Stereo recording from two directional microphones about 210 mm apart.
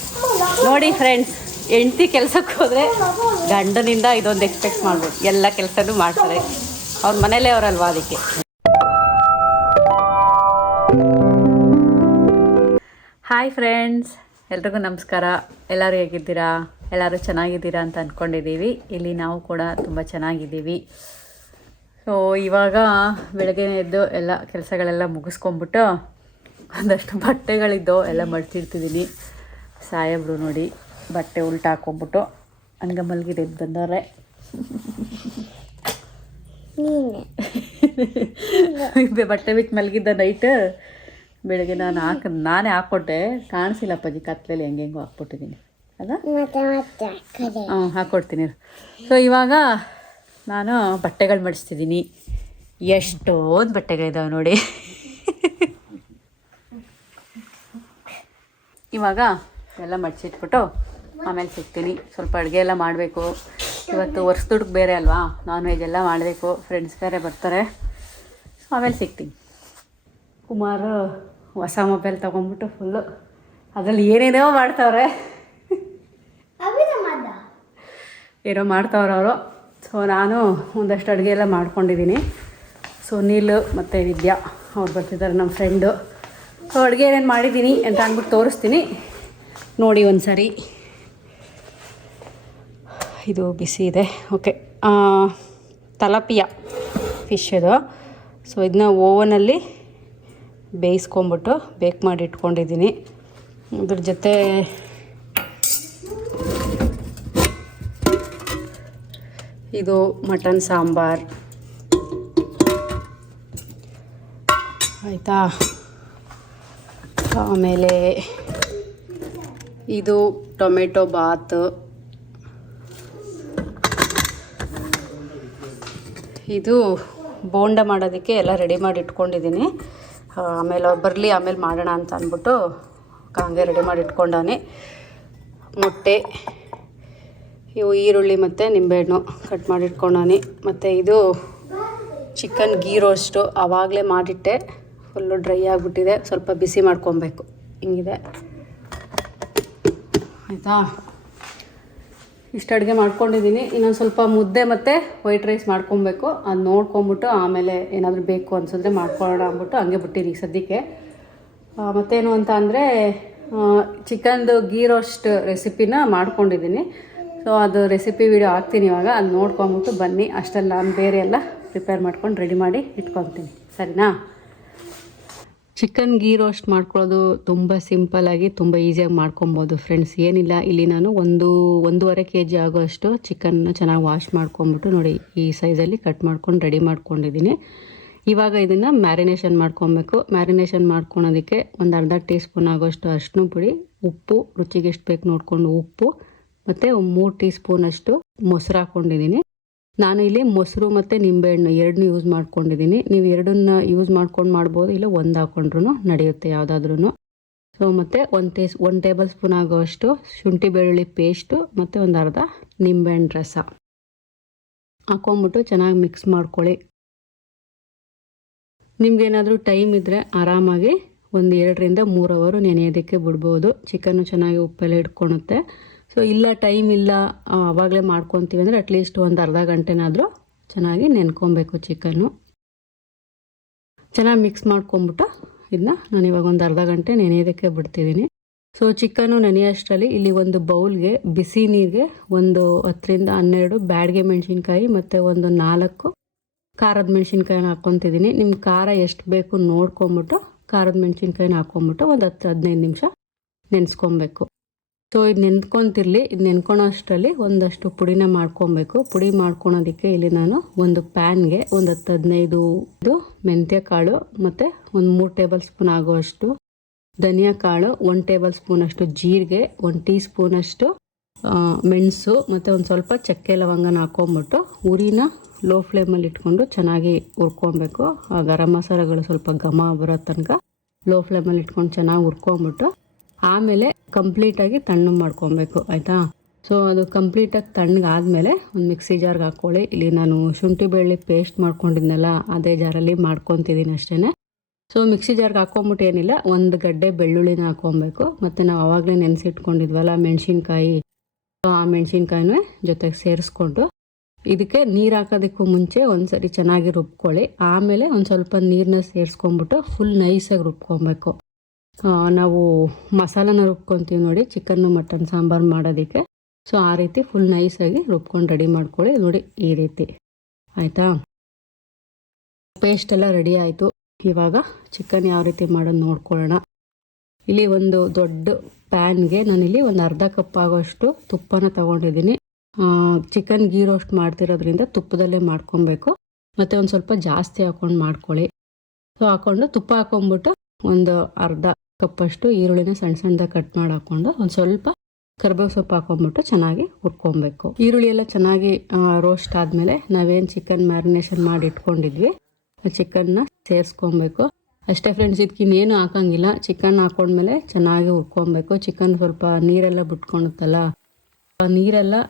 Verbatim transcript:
ನೋಡಿ ಫ್ರೆಂಡ್ಸ್, ಹೆಂಡತಿ ಕೆಲಸಕ್ಕೆ ಹೋದರೆ ಗಂಡನಿಂದ ಇದೊಂದು ಎಕ್ಸ್ಪೆಕ್ಟ್ ಮಾಡ್ಬೋದು, ಎಲ್ಲ ಕೆಲಸನೂ ಮಾಡ್ತಾರೆ. ಅವ್ರ ಮನೇಲೇ ಅವರಲ್ವಾ, ಅದಕ್ಕೆ. ಹಾಯ್ ಫ್ರೆಂಡ್ಸ್, ಎಲ್ರಿಗೂ ನಮಸ್ಕಾರ. ಎಲ್ಲರೂ ಹೇಗಿದ್ದೀರಾ? ಎಲ್ಲರೂ ಚೆನ್ನಾಗಿದ್ದೀರಾ ಅಂತ ಅಂದ್ಕೊಂಡಿದ್ದೀವಿ. ಇಲ್ಲಿ ನಾವು ಕೂಡ ತುಂಬ ಚೆನ್ನಾಗಿದ್ದೀವಿ. ಸೊ ಇವಾಗ ಬೆಳಗ್ಗೆ ಎದ್ದು ಎಲ್ಲ ಕೆಲಸಗಳೆಲ್ಲ ಮುಗಿಸ್ಕೊಂಬಿಟ್ಟು ಒಂದಷ್ಟು ಬಟ್ಟೆಗಳಿದ್ದೋ ಎಲ್ಲ ಮಡ್ಚಿಡ್ತಿದ್ದೀನಿ. ಸಾಹೇಬ್ರು ನೋಡಿ ಬಟ್ಟೆ ಉಲ್ಟಾ ಹಾಕೊಂಬಿಟ್ಟು ಹಂಗೆ ಮಲಗಿದೆ ಎದ್ದು ಬಂದವ್ರೆ. ಬಟ್ಟೆ ಬಿಟ್ಟು ಮಲಗಿದ್ದ ನೈಟ್, ಬೆಳಗ್ಗೆ ನಾನು ಹಾಕ ನಾನೇ ಹಾಕ್ಕೊಟ್ಟೆ, ಕಾಣಿಸಿಲ್ಲ ಅಪ್ಪಾಜಿ, ಕತ್ಲೆಯಲ್ಲಿ ಹೆಂಗೆ ಹೆಂಗೋ ಹಾಕ್ಬಿಟ್ಟಿದ್ದೀನಿ ಅಲ್ಲ. ಹ್ಞೂ ಹಾಕ್ಕೊಡ್ತೀನಿ. ಸೊ ಇವಾಗ ನಾನು ಬಟ್ಟೆಗಳು ಮಡಿಸ್ತಿದ್ದೀನಿ. ಎಷ್ಟೊಂದು ಬಟ್ಟೆಗಳಿದ್ದಾವೆ ನೋಡಿ. ಇವಾಗ ಎಲ್ಲ ಮಡಿಸಿಟ್ಬಿಟ್ಟು ಆಮೇಲೆ ಸಿಗ್ತೀನಿ. ಸ್ವಲ್ಪ ಅಡುಗೆ ಎಲ್ಲ ಮಾಡಬೇಕು. ಇವತ್ತು ವರ್ಷ ದುಡ್ಡು ಬೇರೆ ಅಲ್ವಾ, ನಾನ್ ವೆಜ್ ಎಲ್ಲ ಮಾಡಬೇಕು. ಫ್ರೆಂಡ್ಸ್ ಬೇರೆ ಬರ್ತಾರೆ. ಸೊ ಆಮೇಲೆ ಸಿಗ್ತೀನಿ. ಕುಮಾರ್ ಹೊಸ ಮೊಬೈಲ್ ತೊಗೊಂಡ್ಬಿಟ್ಟು ಫುಲ್ಲು ಅದರಲ್ಲಿ ಏನೇನೋ ಮಾಡ್ತಾವ್ರೆ, ಏನೋ ಮಾಡ್ತಾವ್ರೆ ಅವರು. ಸೊ ನಾನು ಒಂದಷ್ಟು ಅಡುಗೆ ಎಲ್ಲ ಮಾಡ್ಕೊಂಡಿದ್ದೀನಿ. ಸುನೀಲ್ ಮತ್ತು ವಿದ್ಯಾ ಅವ್ರು ಬರ್ತಿದ್ದಾರೆ, ನಮ್ಮ ಫ್ರೆಂಡು. ಸೊ ಅಡುಗೆ ಏನೇನು ಮಾಡಿದ್ದೀನಿ ಅಂತ ಅಂದ್ಬಿಟ್ಟು ತೋರಿಸ್ತೀನಿ, ನೋಡಿ ಒಂದು ಸಾರಿ. ಇದು ಬಿಸಿ ಇದೆ. ಓಕೆ, ತಲಪಿಯ ಫಿಶ್ ಇದು. ಸೊ ಇದನ್ನ ಓವನಲ್ಲಿ ಬೇಯಿಸ್ಕೊಂಬಿಟ್ಟು ಬೇಕ್ ಮಾಡಿ ಇಟ್ಕೊಂಡಿದ್ದೀನಿ. ಇದ್ರ ಜೊತೆ ಇದು ಮಟನ್ ಸಾಂಬಾರ್ ಆಯಿತಾ. ಆಮೇಲೆ ಇದು ಟೊಮೆಟೊ ಬಾತ್, ಇದು ಬೋಂಡ ಮಾಡೋದಕ್ಕೆ ಎಲ್ಲ ರೆಡಿ ಮಾಡಿ ಇಟ್ಕೊಂಡಿದ್ದೀನಿ. ಆಮೇಲೆ ಅವ್ರು ಬರಲಿ ಆಮೇಲೆ ಮಾಡೋಣ ಅಂತ ಅಂದ್ಬಿಟ್ಟು ಹಂಗೆ ರೆಡಿ ಮಾಡಿ ಇಟ್ಕೊಂಡಾನೆ. ಮೊಟ್ಟೆ, ಇವು ಈರುಳ್ಳಿ ಮತ್ತು ನಿಂಬೆಹಣ್ಣು ಕಟ್ ಮಾಡಿ ಇಟ್ಕೊಂಡಾನೆ. ಮತ್ತು ಇದು ಚಿಕನ್ ಗೀ ರೋಸ್ಟು ಆವಾಗಲೇ ಮಾಡಿಟ್ಟೆ, ಫುಲ್ಲು ಡ್ರೈ ಆಗಿಬಿಟ್ಟಿದೆ, ಸ್ವಲ್ಪ ಬಿಸಿ ಮಾಡ್ಕೊಬೇಕು. ಹಿಂಗಿದೆ ಆಯಿತಾ. ಇಷ್ಟು ಅಡುಗೆ ಮಾಡ್ಕೊಂಡಿದ್ದೀನಿ. ಇನ್ನೊಂದು ಸ್ವಲ್ಪ ಮುದ್ದೆ ಮತ್ತು ವೈಟ್ ರೈಸ್ ಮಾಡ್ಕೊಬೇಕು. ಅದು ನೋಡ್ಕೊಂಬಿಟ್ಟು ಆಮೇಲೆ ಏನಾದರೂ ಬೇಕು ಅನ್ಸಿದ್ರೆ ಮಾಡ್ಕೊಳ್ಳೋಣ ಅಂದ್ಬಿಟ್ಟು ಹಂಗೆ ಬಿಟ್ಟಿದ್ದೀನಿ ಸದ್ಯಕ್ಕೆ. ಮತ್ತೇನು ಅಂತ ಅಂದರೆ, ಚಿಕನ್ದು ಗೀ ರೋಸ್ಟ್ ರೆಸಿಪಿನ ಮಾಡ್ಕೊಂಡಿದ್ದೀನಿ. ಸೊ ಅದು ರೆಸಿಪಿ ವಿಡಿಯೋ ಹಾಕ್ತೀನಿ ಇವಾಗ, ಅದು ನೋಡ್ಕೊಂಬಿಟ್ಟು ಬನ್ನಿ. ಅಷ್ಟೆಲ್ಲ ನಾನು ಬೇರೆ ಎಲ್ಲ ಪ್ರಿಪೇರ್ ಮಾಡ್ಕೊಂಡು ರೆಡಿ ಮಾಡಿ ಇಟ್ಕೊತೀನಿ, ಸರಿನಾ. ಚಿಕನ್ ಗೀ ರೋಸ್ಟ್ ಮಾಡ್ಕೊಳ್ಳೋದು ತುಂಬ ಸಿಂಪಲ್ಲಾಗಿ ತುಂಬ ಈಸಿಯಾಗಿ ಮಾಡ್ಕೊಬೋದು ಫ್ರೆಂಡ್ಸ್. ಏನಿಲ್ಲ, ಇಲ್ಲಿ ನಾನು ಒಂದು ಒಂದೂವರೆ ಕೆ ಜಿ ಆಗೋಷ್ಟು ಚಿಕನ್ನ ಚೆನ್ನಾಗಿ ವಾಶ್ ಮಾಡ್ಕೊಂಬಿಟ್ಟು ನೋಡಿ ಈ ಸೈಜಲ್ಲಿ ಕಟ್ ಮಾಡ್ಕೊಂಡು ರೆಡಿ ಮಾಡ್ಕೊಂಡಿದ್ದೀನಿ. ಇವಾಗ ಇದನ್ನು ಮ್ಯಾರಿನೇಷನ್ ಮಾಡ್ಕೊಬೇಕು. ಮ್ಯಾರಿನೇಷನ್ ಮಾಡ್ಕೊಳೋದಕ್ಕೆ ಒಂದು ಅರ್ಧ ಟೀ ಸ್ಪೂನ್ ಆಗೋಷ್ಟು ಅರಿಶಿನ ಪುಡಿ, ಉಪ್ಪು, ರುಚಿಗೆ ಎಷ್ಟು ಬೇಕು ನೋಡಿಕೊಂಡು ಉಪ್ಪು, ಮತ್ತು ಒಂದು ಮೂರು ಟೀ ಸ್ಪೂನಷ್ಟು ಮೊಸರು ಹಾಕ್ಕೊಂಡಿದ್ದೀನಿ. ನಾನು ಇಲ್ಲಿ ಮೊಸರು ಮತ್ತು ನಿಂಬೆಹಣ್ಣು ಎರಡನ್ನೂ ಯೂಸ್ ಮಾಡ್ಕೊಂಡಿದ್ದೀನಿ. ನೀವು ಎರಡನ್ನ ಯೂಸ್ ಮಾಡ್ಕೊಂಡು ಮಾಡ್ಬೋದು, ಇಲ್ಲ ಒಂದು ಹಾಕ್ಕೊಂಡ್ರೂ ನಡೆಯುತ್ತೆ ಯಾವುದಾದ್ರೂ. ಸೊ ಮತ್ತು ಒಂದು ಟೇ ಒಂದು ಟೇಬಲ್ ಸ್ಪೂನ್ ಆಗೋಷ್ಟು ಶುಂಠಿ ಬೆಳ್ಳುಳ್ಳಿ ಪೇಸ್ಟು ಮತ್ತು ಒಂದು ಅರ್ಧ ನಿಂಬೆಹಣ್ಣು ರಸ ಹಾಕ್ಕೊಂಬಿಟ್ಟು ಚೆನ್ನಾಗಿ ಮಿಕ್ಸ್ ಮಾಡ್ಕೊಳ್ಳಿ. ನಿಮಗೇನಾದರೂ ಟೈಮ್ ಇದ್ದರೆ ಆರಾಮಾಗಿ ಒಂದು ಎರಡರಿಂದ ಮೂರು ಅವರು ನೆನೆಯೋದಕ್ಕೆ ಬಿಡ್ಬೋದು. ಚಿಕನ್ನು ಚೆನ್ನಾಗಿ ಉಪ್ಪೆಲ್ಲ ಇಟ್ಕೊಳುತ್ತೆ. ಸೊ ಇಲ್ಲ ಟೈಮ್ ಇಲ್ಲ ಆವಾಗಲೇ ಮಾಡ್ಕೊತೀವಿ ಅಂದರೆ ಅಟ್ಲೀಸ್ಟ್ ಒಂದು ಅರ್ಧ ಗಂಟೆನಾದರೂ ಚೆನ್ನಾಗಿ ನೆನ್ಕೊಬೇಕು ಚಿಕನ್ನು. ಚೆನ್ನಾಗಿ ಮಿಕ್ಸ್ ಮಾಡ್ಕೊಂಬಿಟ್ಟು ಇದನ್ನ ನಾನು ಇವಾಗ ಒಂದು ಅರ್ಧ ಗಂಟೆ ನೆನೆಯೋದಕ್ಕೆ ಬಿಡ್ತಿದ್ದೀನಿ. ಸೊ ಚಿಕನ್ನು ನೆನೆಯೋಷ್ಟರಲ್ಲಿ ಇಲ್ಲಿ ಒಂದು ಬೌಲ್ಗೆ ಬಿಸಿ ನೀರಿಗೆ ಒಂದು ಹತ್ತರಿಂದ ಹನ್ನೆರಡು ಬ್ಯಾಡಗೆ ಮೆಣಸಿನ್ಕಾಯಿ ಮತ್ತು ಒಂದು ನಾಲ್ಕು ಖಾರದ ಮೆಣಸಿನ್ಕಾಯಿನ ಹಾಕ್ಕೊತಿದ್ದೀನಿ. ನಿಮ್ಮ ಖಾರ ಎಷ್ಟು ಬೇಕು ನೋಡ್ಕೊಂಬಿಟ್ಟು ಖಾರದ ಮೆಣಸಿನ್ಕಾಯಿನ ಹಾಕ್ಕೊಂಬಿಟ್ಟು ಒಂದು ಹತ್ತು ಹದಿನೈದು ನಿಮಿಷ ನೆನೆಸ್ಕೊಬೇಕು. ಸೊ ಇದು ನೆನ್ಕೊತಿರ್ಲಿ. ಇದು ನೆನ್ಕೊಳೋ ಅಷ್ಟರಲ್ಲಿ ಒಂದಷ್ಟು ಪುಡಿನ ಮಾಡ್ಕೊಬೇಕು. ಪುಡಿ ಮಾಡ್ಕೊಳೋದಕ್ಕೆ ಇಲ್ಲಿ ನಾನು ಒಂದು ಪ್ಯಾನ್ಗೆ ಒಂದು ಹತ್ತು ಹದಿನೈದು ಇದು ಮೆಂತ್ಯ ಕಾಳು ಮತ್ತು ಒಂದು ಮೂರು ಟೇಬಲ್ ಸ್ಪೂನ್ ಆಗುವಷ್ಟು ಧನಿಯಾ ಕಾಳು, ಒಂದು ಟೇಬಲ್ ಸ್ಪೂನಷ್ಟು ಜೀರಿಗೆ, ಒಂದು ಟೀ ಸ್ಪೂನಷ್ಟು ಮೆಣಸು ಮತ್ತು ಒಂದು ಸ್ವಲ್ಪ ಚಕ್ಕೆ ಲವಂಗನ ಹಾಕ್ಕೊಂಬಿಟ್ಟು ಉರಿನ ಲೋ ಫ್ಲೇಮಲ್ಲಿ ಇಟ್ಕೊಂಡು ಚೆನ್ನಾಗಿ ಹುರ್ಕೊಬೇಕು. ಆ ಗರಂ ಮಸಾಲೆಗಳು ಸ್ವಲ್ಪ ಘಮ ಬರೋ ತನಕ ಲೋ ಫ್ಲೇಮಲ್ಲಿ ಇಟ್ಕೊಂಡು ಚೆನ್ನಾಗಿ ಹುರ್ಕೊಂಬಿಟ್ಟು ಆಮೇಲೆ ಕಂಪ್ಲೀಟಾಗಿ ತಣ್ಣಗೆ ಮಾಡ್ಕೊಬೇಕು, ಆಯಿತಾ. ಸೊ ಅದು ಕಂಪ್ಲೀಟಾಗಿ ತಣ್ಣಗಾದಮೇಲೆ ಒಂದು ಮಿಕ್ಸಿ ಜಾರ್ಗೆ ಹಾಕ್ಕೊಳ್ಳಿ. ಇಲ್ಲಿ ನಾನು ಶುಂಠಿ ಬೆಳ್ಳುಳ್ಳಿ ಪೇಸ್ಟ್ ಮಾಡ್ಕೊಂಡಿದ್ನಲ್ಲ ಅದೇ ಜಾರಲ್ಲಿ ಮಾಡ್ಕೊತಿದ್ದೀನಿ ಅಷ್ಟೇ. ಸೊ ಮಿಕ್ಸಿ ಜಾರ್ಗೆ ಹಾಕ್ಕೊಂಬಿಟ್ಟು ಏನಿಲ್ಲ, ಒಂದು ಗಡ್ಡೆ ಬೆಳ್ಳುಳ್ಳಿನ ಹಾಕ್ಕೊಬೇಕು. ಮತ್ತು ನಾವು ಆವಾಗಲೇ ನೆನೆಸಿಟ್ಕೊಂಡಿದ್ವಲ್ಲ ಮೆಣಸಿನ್ಕಾಯಿ, ಆ ಮೆಣಸಿನ್ಕಾಯಿನೂ ಜೊತೆಗೆ ಸೇರಿಸ್ಕೊಂಡು ಇದಕ್ಕೆ ನೀರು ಹಾಕೋದಕ್ಕೂ ಮುಂಚೆ ಒಂದು ಸರಿ ಚೆನ್ನಾಗಿ ರುಬ್ಕೊಳ್ಳಿ. ಆಮೇಲೆ ಒಂದು ಸ್ವಲ್ಪ ನೀರನ್ನ ಸೇರಿಸ್ಕೊಂಬಿಟ್ಟು ಫುಲ್ ನೈಸಾಗಿ ರುಬ್ಕೊಬೇಕು. ನಾವು ಮಸಾಲನ ರುಬ್ಕೊತೀವಿ ನೋಡಿ ಚಿಕನ್ನು ಮಟನ್ ಸಾಂಬಾರು ಮಾಡೋದಕ್ಕೆ. ಸೊ ಆ ರೀತಿ ಫುಲ್ ನೈಸಾಗಿ ರುಬ್ಕೊಂಡು ರೆಡಿ ಮಾಡ್ಕೊಳ್ಳಿ ನೋಡಿ, ಈ ರೀತಿ ಆಯಿತಾ. ಪೇಸ್ಟ್ ಎಲ್ಲ ರೆಡಿ ಆಯಿತು. ಇವಾಗ ಚಿಕನ್ ಯಾವ ರೀತಿ ಮಾಡೋದು ನೋಡ್ಕೊಳ್ಳೋಣ. ಇಲ್ಲಿ ಒಂದು ದೊಡ್ಡ ಪ್ಯಾನ್ಗೆ ನಾನಿಲ್ಲಿ ಒಂದು ಅರ್ಧ ಕಪ್ ಆಗೋಷ್ಟು ತುಪ್ಪನ ತೊಗೊಂಡಿದ್ದೀನಿ. ಚಿಕನ್ ಗೀ ರೋಸ್ಟ್ ಮಾಡ್ತಿರೋದ್ರಿಂದ ತುಪ್ಪದಲ್ಲೇ ಮಾಡ್ಕೊಬೇಕು. ಮತ್ತು ಒಂದು ಸ್ವಲ್ಪ ಜಾಸ್ತಿ ಹಾಕ್ಕೊಂಡು ಮಾಡ್ಕೊಳ್ಳಿ. ಸೊ ಹಾಕ್ಕೊಂಡು ತುಪ್ಪ ಹಾಕ್ಕೊಂಬಿಟ್ಟು ಒಂದು ಅರ್ಧ ಕಪ್ಪಷ್ಟು ಈರುಳ್ಳಿನ ಸಣ್ಣ ಸಣ್ಣದಾಗಿ ಕಟ್ ಮಾಡಿ ಹಾಕ್ಕೊಂಡು ಒಂದು ಸ್ವಲ್ಪ ಕರಿಬೇವು ಸೊಪ್ಪು ಹಾಕ್ಕೊಂಬಿಟ್ಟು ಚೆನ್ನಾಗಿ ಹುರ್ಕೊಬೇಕು. ಈರುಳ್ಳಿ ಎಲ್ಲ ಚೆನ್ನಾಗಿ ರೋಸ್ಟ್ ಆದಮೇಲೆ ನಾವೇನು ಚಿಕನ್ ಮ್ಯಾರಿನೇಷನ್ ಮಾಡಿ ಇಟ್ಕೊಂಡಿದ್ವಿ ಚಿಕನ್ನ ಸೇರಿಸ್ಕೊಬೇಕು ಅಷ್ಟೇ ಫ್ರೆಂಡ್ಸ್. ಇದಕ್ಕೆ ಇನ್ನೇನು ಹಾಕೋಂಗಿಲ್ಲ. ಚಿಕನ್ ಹಾಕೊಂಡ್ಮೇಲೆ ಚೆನ್ನಾಗಿ ಹುರ್ಕೊಬೇಕು. ಚಿಕನ್ ಸ್ವಲ್ಪ ನೀರೆಲ್ಲ ಬಿಟ್ಕೊಳುತ್ತಲ್ಲ, ಆ ನೀರೆಲ್ಲ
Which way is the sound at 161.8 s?
5° left (ahead or behind).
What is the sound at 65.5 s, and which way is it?
Speech, 15° left (ahead or behind).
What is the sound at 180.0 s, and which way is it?
Speech, 55° right (ahead or behind).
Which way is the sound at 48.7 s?
Centre (ahead or behind).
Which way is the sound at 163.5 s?
Centre (ahead or behind).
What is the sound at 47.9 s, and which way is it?
Speech, 20° left (ahead or behind).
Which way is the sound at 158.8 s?
15° left (ahead or behind).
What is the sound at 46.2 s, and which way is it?
A woman's voice, 25° left (ahead or behind).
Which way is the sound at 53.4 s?
20° left (ahead or behind).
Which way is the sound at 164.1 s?
15° left (ahead or behind).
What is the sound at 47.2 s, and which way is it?
Speech, centre (ahead or behind).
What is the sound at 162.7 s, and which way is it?
A woman's voice, 20° left (ahead or behind).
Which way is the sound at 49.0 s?
20° left (ahead or behind).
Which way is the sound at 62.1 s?
5° left (ahead or behind).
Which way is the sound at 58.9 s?
5° left (ahead or behind).